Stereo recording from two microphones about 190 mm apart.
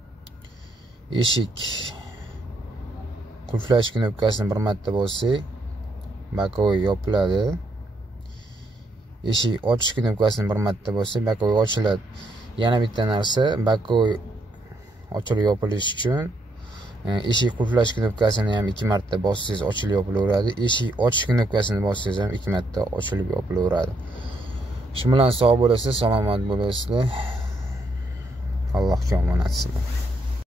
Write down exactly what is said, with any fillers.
Eshik qulflash knopkasini bir marta bossak, bokovoy yopiladi. Eshik ochish knopkasini bir marta bossak, bokovoy ochiladi. Yana bitta narsa, bokovoy ochilib yopilish uchun eshik qulflash knopkasini ham ikki marta bossangiz ochilib yopilaveradi. Eshik ochish knopkasini bossangiz ham ikki marta ochilib yopilaveradi. Shu bilan sog' bo'lasizlar, salomat bo'lasizlar. Allohga omonat.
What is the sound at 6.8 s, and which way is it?
Speech, 25° right (ahead or behind).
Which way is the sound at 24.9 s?
30° right (ahead or behind).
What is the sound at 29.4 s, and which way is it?
Speech, centre (ahead or behind).